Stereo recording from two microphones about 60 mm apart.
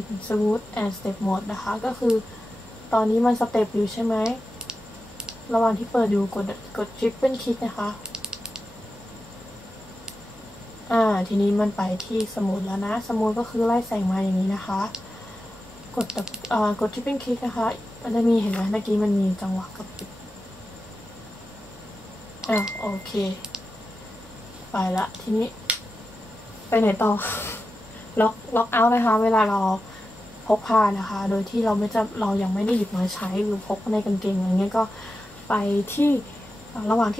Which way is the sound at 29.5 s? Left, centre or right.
Centre.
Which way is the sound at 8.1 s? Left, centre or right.
Centre.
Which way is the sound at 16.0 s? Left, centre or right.
Centre.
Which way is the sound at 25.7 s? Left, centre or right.
Right.